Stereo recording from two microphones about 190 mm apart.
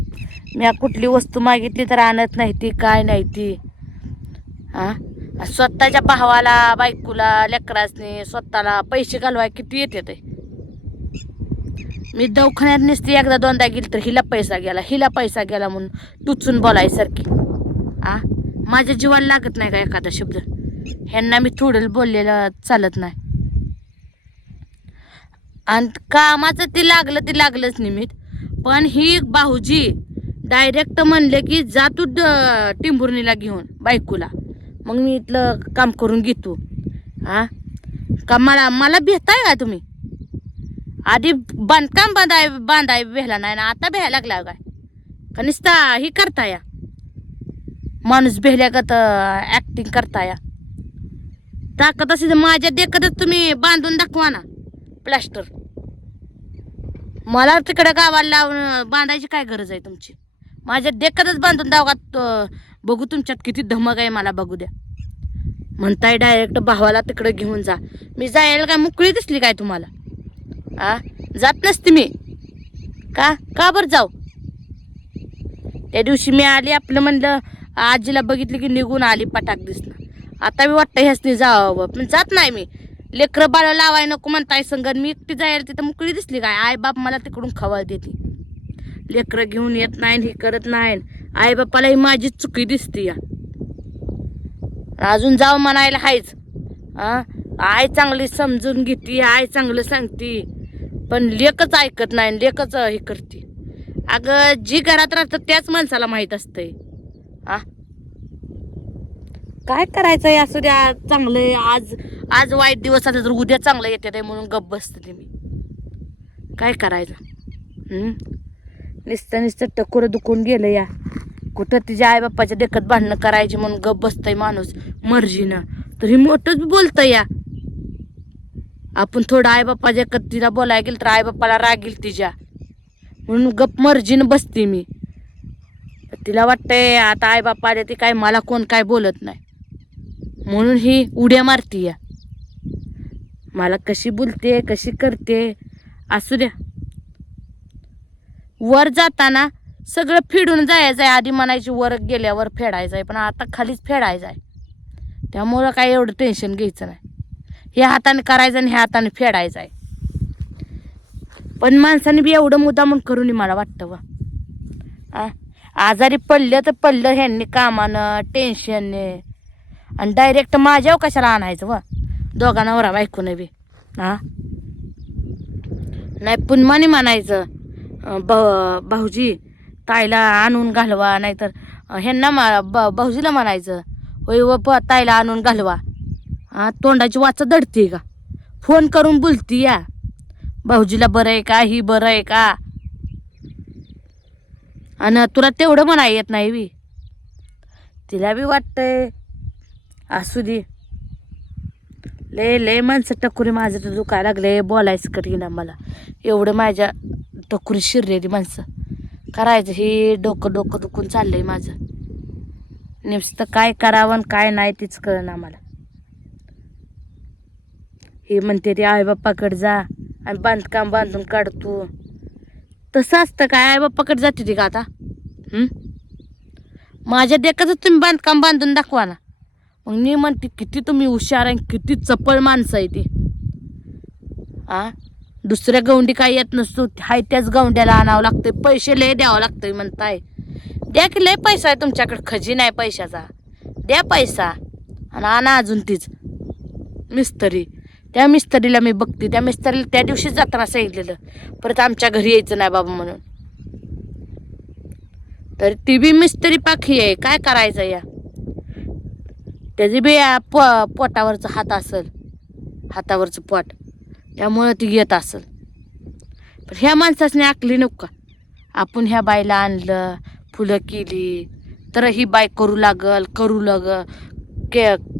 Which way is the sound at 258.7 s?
10° right (ahead or behind).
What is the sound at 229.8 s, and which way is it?
Speech, 5° right (ahead or behind).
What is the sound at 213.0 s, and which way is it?
Speech, 5° right (ahead or behind).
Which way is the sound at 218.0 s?
15° right (ahead or behind).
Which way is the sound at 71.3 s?
5° right (ahead or behind).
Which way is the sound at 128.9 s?
5° right (ahead or behind).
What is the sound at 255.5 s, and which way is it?
Speech, centre (ahead or behind).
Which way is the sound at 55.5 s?
Centre (ahead or behind).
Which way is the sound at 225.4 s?
Centre (ahead or behind).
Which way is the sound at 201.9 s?
10° right (ahead or behind).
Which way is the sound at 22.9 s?
Centre (ahead or behind).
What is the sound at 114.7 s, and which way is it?
Speech, 5° right (ahead or behind).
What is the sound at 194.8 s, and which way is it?
Speech, 5° right (ahead or behind).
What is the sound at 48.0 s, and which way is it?
Speech, centre (ahead or behind).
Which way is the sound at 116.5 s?
5° right (ahead or behind).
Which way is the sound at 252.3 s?
5° right (ahead or behind).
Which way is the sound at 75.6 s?
5° right (ahead or behind).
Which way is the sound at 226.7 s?
Centre (ahead or behind).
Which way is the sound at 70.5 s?
5° right (ahead or behind).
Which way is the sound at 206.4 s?
5° right (ahead or behind).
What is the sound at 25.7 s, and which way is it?
A woman's voice, 5° right (ahead or behind).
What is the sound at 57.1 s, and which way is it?
Speech, 5° right (ahead or behind).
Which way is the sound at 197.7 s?
5° right (ahead or behind).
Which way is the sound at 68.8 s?
5° right (ahead or behind).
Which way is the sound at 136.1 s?
10° right (ahead or behind).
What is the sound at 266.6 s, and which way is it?
Speech, 5° right (ahead or behind).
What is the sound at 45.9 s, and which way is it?
Speech, 5° right (ahead or behind).